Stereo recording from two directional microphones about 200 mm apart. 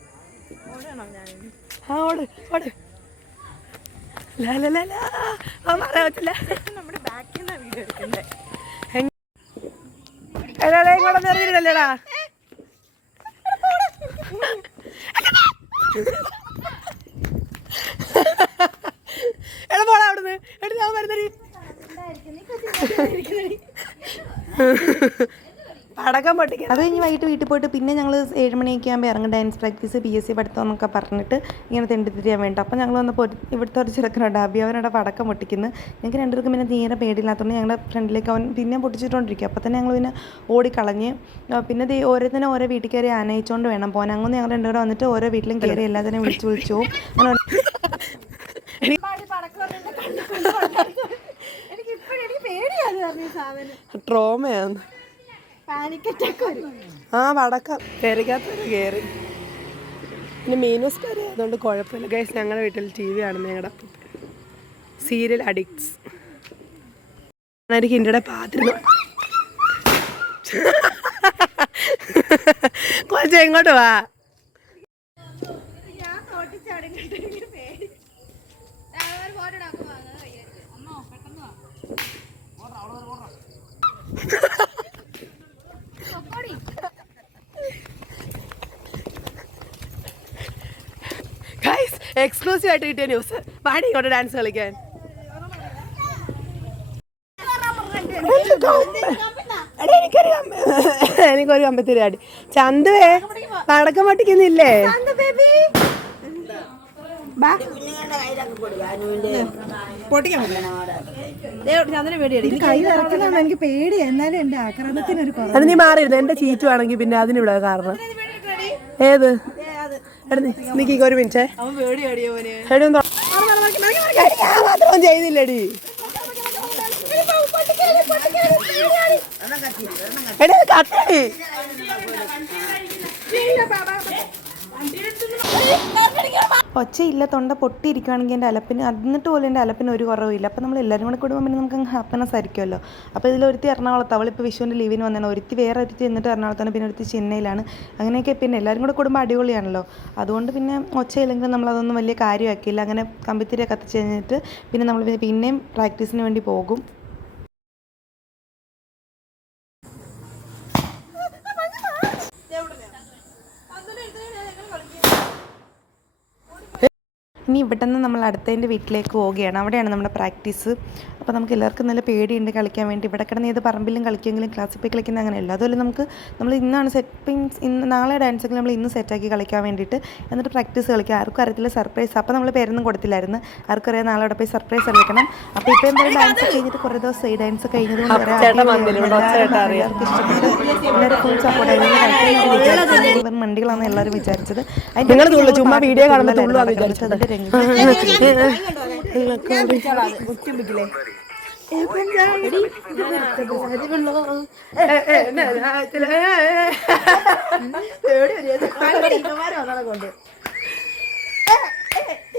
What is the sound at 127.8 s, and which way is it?
A child's voice, 55° left (ahead or behind).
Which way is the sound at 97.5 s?
5° right (ahead or behind).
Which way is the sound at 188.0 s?
Centre (ahead or behind).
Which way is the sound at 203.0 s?
35° left (ahead or behind).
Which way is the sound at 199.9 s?
25° left (ahead or behind).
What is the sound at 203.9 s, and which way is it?
Speech, 30° right (ahead or behind).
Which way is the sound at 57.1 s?
20° right (ahead or behind).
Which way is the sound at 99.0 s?
10° left (ahead or behind).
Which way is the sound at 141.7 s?
10° left (ahead or behind).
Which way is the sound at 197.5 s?
15° right (ahead or behind).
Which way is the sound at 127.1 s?
60° left (ahead or behind).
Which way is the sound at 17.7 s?
20° right (ahead or behind).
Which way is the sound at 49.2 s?
10° left (ahead or behind).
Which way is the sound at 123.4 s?
65° left (ahead or behind).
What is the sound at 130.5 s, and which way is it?
Speech, 20° right (ahead or behind).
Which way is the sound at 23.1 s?
50° right (ahead or behind).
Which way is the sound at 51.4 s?
35° right (ahead or behind).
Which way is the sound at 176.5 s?
5° left (ahead or behind).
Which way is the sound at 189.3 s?
10° right (ahead or behind).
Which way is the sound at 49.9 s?
30° left (ahead or behind).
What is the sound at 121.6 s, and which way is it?
Speech, 35° right (ahead or behind).